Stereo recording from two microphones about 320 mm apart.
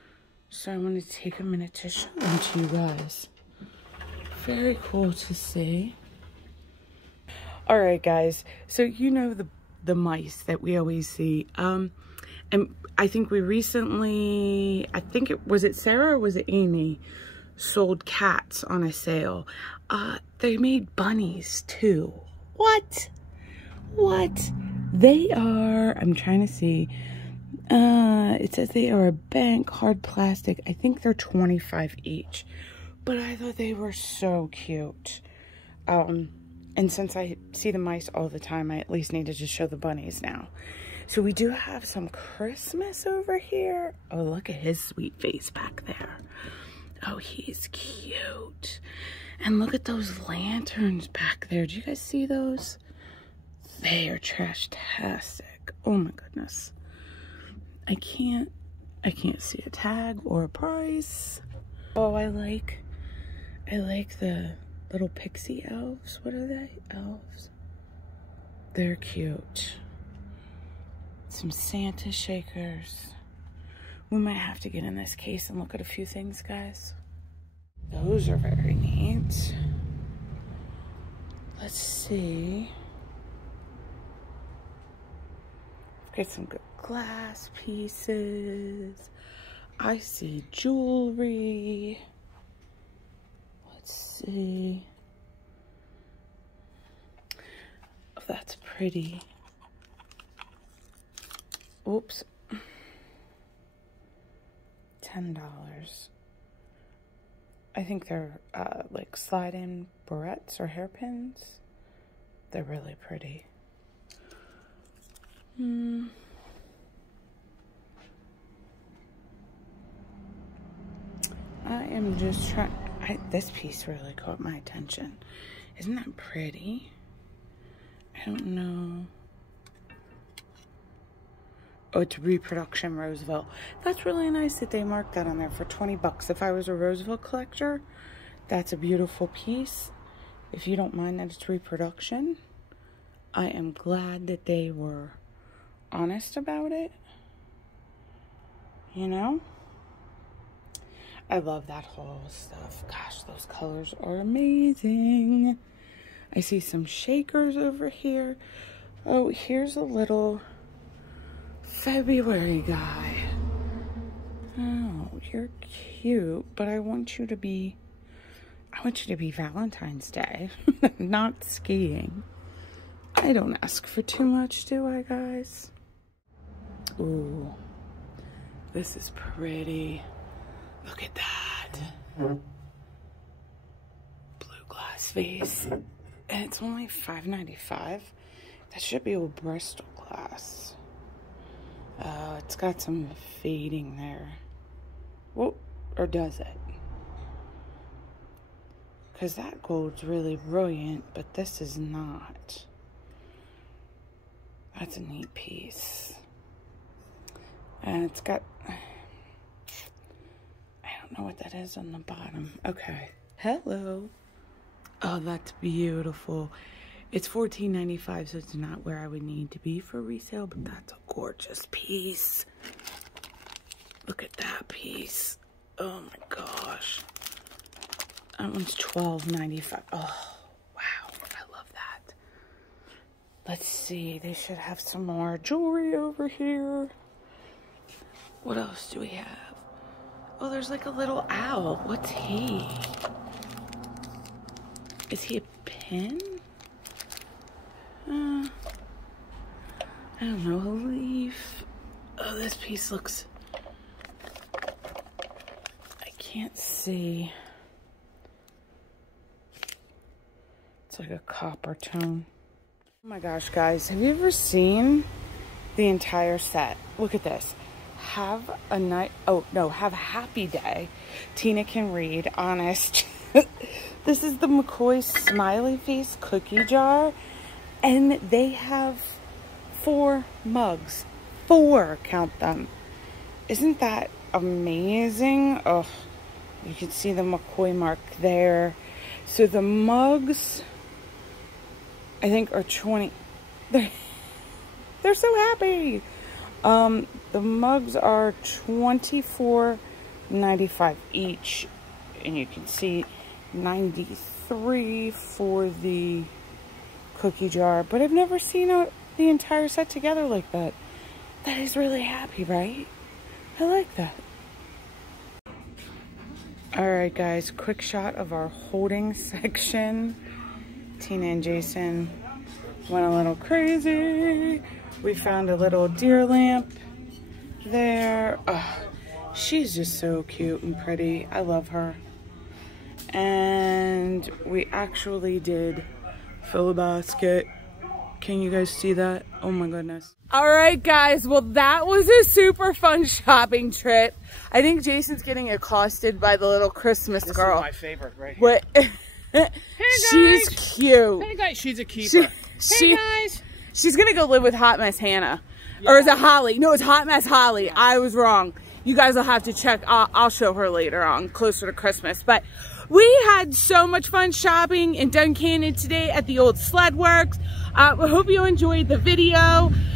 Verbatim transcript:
So I'm going to take a minute to show them to you guys. Very cool to see. Alright guys, so you know the, the mice that we always see. Um, and I think we recently, I think it, was it Sarah or was it Amy? Sold cats on a sale. Uh, they made bunnies too. What? What? They are, I'm trying to see. Uh, it says they are a bank, hard plastic. I think they're twenty-five each. But I thought they were so cute. Um, and since I see the mice all the time, I at least needed to show the bunnies now. So we do have some Christmas over here. Oh, look at his sweet face back there. Oh, he's cute. And look at those lanterns back there. Do you guys see those? They are trash-tastic. Oh my goodness. I can't, I can't see a tag or a price. Oh, I like, I like the little pixie elves. What are they? Elves. They're cute. Some Santa shakers. We might have to get in this case and look at a few things, guys. Those are very neat. Let's see. Get some good glass pieces. I see jewelry. Let's see. Oh, that's pretty. Oops. ten dollars. I think they're uh, like slide-in barrettes or hairpins. They're really pretty. Hmm. I am just trying. I, this piece really caught my attention. Isn't that pretty? I don't know. Oh, it's Reproduction Roseville. That's really nice that they marked that on there for twenty bucks. If I was a Roseville collector, that's a beautiful piece. If you don't mind that it's reproduction, I am glad that they were honest about it. You know? I love that whole stuff. Gosh, those colors are amazing. I see some shakers over here. Oh, here's a little February guy. Oh, you're cute, but I want you to be, I want you to be Valentine's Day, not skiing. I don't ask for too much, do I, guys? Ooh, this is pretty. Look at that. Blue glass vase. And it's only five ninety-five. That should be old Bristol glass. Uh, it's got some fading there. Whoa, or does it? Because that gold's really brilliant, but this is not. That's a neat piece. And it's got, I don't know what that is on the bottom. Okay. Hello. Oh, that's beautiful. It's fourteen ninety-five, so it's not where I would need to be for resale, but that's a gorgeous piece. Look at that piece. Oh my gosh. That one's twelve ninety-five. Oh, wow. I love that. Let's see. They should have some more jewelry over here. What else do we have? Oh, there's like a little owl. What's he? Is he a pin? Uh, I don't know. A leaf. Oh, this piece looks... I can't see. It's like a copper tone. Oh my gosh, guys. Have you ever seen the entire set? Look at this. Have a night. Oh, no. Have a happy day. Tina can read. Honest. This is the McCoy Smiley Face cookie jar. And they have four mugs. Four. Count them. Isn't that amazing? Oh, you can see the McCoy mark there. So the mugs, I think, are twenty. They're, they're so happy. Um, the mugs are twenty-four ninety-five each, and you can see ninety-three for the cookie jar. But I've never seen a, the entire set together like that. That is really happy, right? I like that. All right, guys, quick shot of our holding section. Tina and Jason went a little crazy. We found a little deer lamp there. Oh, she's just so cute and pretty. I love her. And we actually did fill a basket. Can you guys see that? Oh my goodness. All right, guys. Well, that was a super fun shopping trip. I think Jason's getting accosted by the little Christmas this girl. This is my favorite right here. What? Hey, she's cute. Hey, guys. She's a keeper. She, hey, she, guys. She's going to go live with Hot Mess Hannah. Yeah. Or is it Holly? No, it's Hot Mess Holly. Yeah. I was wrong. You guys will have to check. I'll, I'll show her later on, closer to Christmas. But we had so much fun shopping in Duncannon today at the old Sled Works. Uh, I hope you enjoyed the video.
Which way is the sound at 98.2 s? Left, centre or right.
Centre.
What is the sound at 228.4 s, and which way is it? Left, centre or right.
Speech, centre.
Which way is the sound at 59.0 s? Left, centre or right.
Centre.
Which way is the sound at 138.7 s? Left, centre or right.
Centre.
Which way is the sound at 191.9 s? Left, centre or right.
Centre.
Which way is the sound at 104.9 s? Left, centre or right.
Centre.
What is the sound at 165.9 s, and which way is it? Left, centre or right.
Speech, centre.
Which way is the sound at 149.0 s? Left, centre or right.
Centre.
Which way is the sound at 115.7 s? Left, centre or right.
Centre.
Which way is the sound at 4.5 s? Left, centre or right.
Centre.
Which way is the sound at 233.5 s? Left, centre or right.
Centre.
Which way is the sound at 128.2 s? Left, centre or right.
Centre.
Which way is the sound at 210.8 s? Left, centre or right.
Centre.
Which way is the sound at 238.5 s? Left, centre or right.
Centre.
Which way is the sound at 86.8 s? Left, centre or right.
Centre.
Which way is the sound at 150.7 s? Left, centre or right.
Centre.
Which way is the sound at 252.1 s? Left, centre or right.
Centre.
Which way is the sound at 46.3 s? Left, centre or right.
Centre.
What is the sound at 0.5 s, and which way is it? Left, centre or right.
A woman's voice, centre.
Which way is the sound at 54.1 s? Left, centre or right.
Centre.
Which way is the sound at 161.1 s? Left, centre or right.
Centre.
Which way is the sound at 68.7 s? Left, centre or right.
Centre.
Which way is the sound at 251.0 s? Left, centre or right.
Centre.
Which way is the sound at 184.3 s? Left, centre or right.
Centre.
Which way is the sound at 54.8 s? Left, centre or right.
Centre.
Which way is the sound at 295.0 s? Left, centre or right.
Centre.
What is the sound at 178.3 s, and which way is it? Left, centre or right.
Speech, centre.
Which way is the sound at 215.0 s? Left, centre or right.
Centre.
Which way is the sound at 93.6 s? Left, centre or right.
Centre.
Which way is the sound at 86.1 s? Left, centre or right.
Centre.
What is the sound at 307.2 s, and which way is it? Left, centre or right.
Speech, centre.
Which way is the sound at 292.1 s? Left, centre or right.
Centre.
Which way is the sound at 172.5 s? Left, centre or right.
Centre.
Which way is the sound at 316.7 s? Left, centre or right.
Centre.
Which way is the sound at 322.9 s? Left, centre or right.
Centre.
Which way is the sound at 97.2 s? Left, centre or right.
Centre.